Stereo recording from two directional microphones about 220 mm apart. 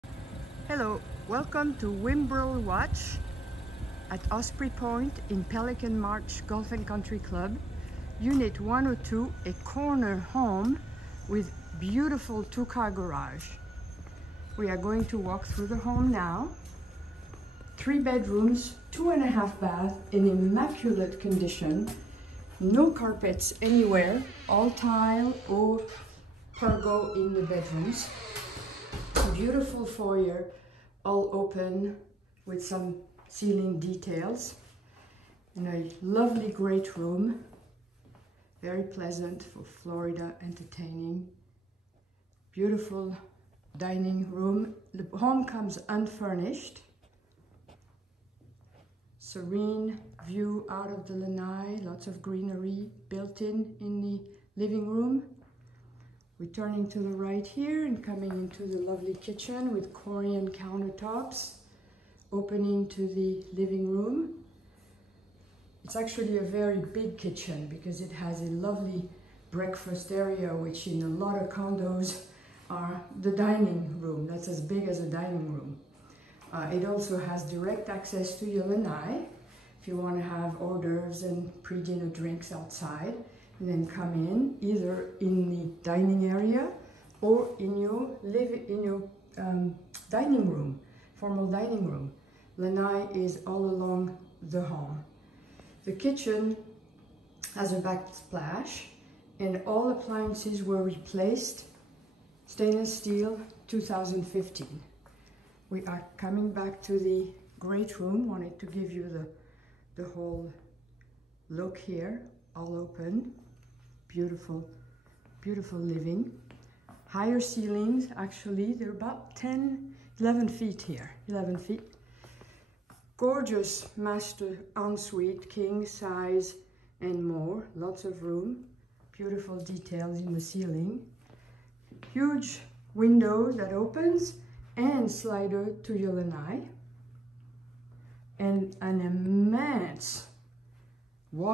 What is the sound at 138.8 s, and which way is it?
A woman's voice, 10° right (ahead or behind).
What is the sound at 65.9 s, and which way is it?
A woman's voice, 5° right (ahead or behind).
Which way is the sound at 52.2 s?
5° right (ahead or behind).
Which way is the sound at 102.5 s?
5° right (ahead or behind).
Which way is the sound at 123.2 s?
10° right (ahead or behind).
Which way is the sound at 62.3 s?
5° right (ahead or behind).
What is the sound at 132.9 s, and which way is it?
A woman's voice, 10° right (ahead or behind).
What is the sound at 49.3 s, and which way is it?
Speech, 5° right (ahead or behind).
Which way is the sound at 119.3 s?
15° right (ahead or behind).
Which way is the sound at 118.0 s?
5° right (ahead or behind).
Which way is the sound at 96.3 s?
5° right (ahead or behind).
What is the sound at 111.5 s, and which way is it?
A woman's voice, 10° right (ahead or behind).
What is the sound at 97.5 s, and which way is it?
Speech, 10° right (ahead or behind).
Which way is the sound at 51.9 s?
25° right (ahead or behind).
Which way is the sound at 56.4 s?
10° right (ahead or behind).